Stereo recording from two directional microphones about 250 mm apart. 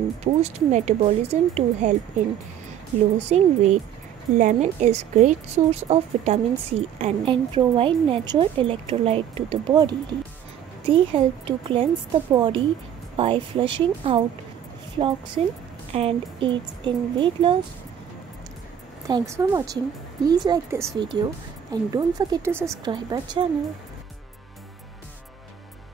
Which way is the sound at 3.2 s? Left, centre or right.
Right.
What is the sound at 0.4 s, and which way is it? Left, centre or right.
A woman's voice, right.